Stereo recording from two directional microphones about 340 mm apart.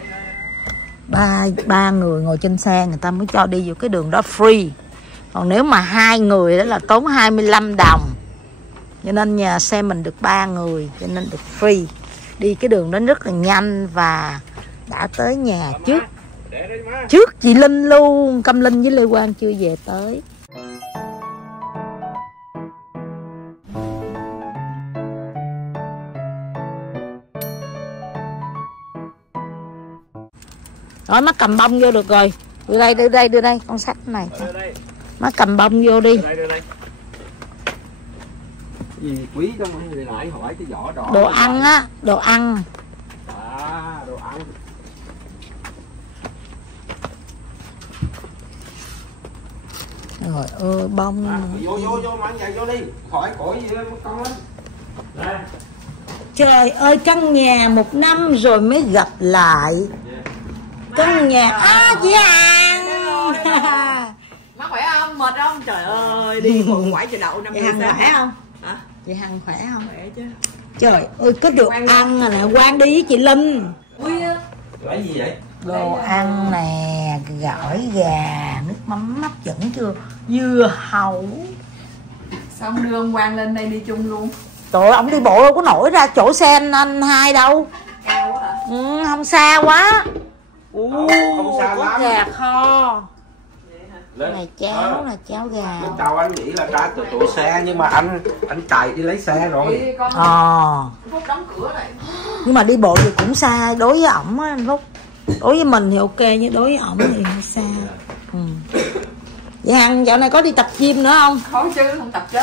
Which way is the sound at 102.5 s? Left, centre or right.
Centre.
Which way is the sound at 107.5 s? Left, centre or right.
Centre.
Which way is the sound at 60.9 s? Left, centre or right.
Centre.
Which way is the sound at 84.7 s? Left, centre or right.
Centre.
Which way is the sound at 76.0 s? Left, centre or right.
Centre.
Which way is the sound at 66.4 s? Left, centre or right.
Centre.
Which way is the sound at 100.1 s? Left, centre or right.
Centre.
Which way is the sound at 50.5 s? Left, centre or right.
Centre.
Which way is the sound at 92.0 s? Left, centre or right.
Centre.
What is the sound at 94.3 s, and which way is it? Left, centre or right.
Speech, centre.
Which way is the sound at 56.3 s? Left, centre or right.
Centre.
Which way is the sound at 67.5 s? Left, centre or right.
Left.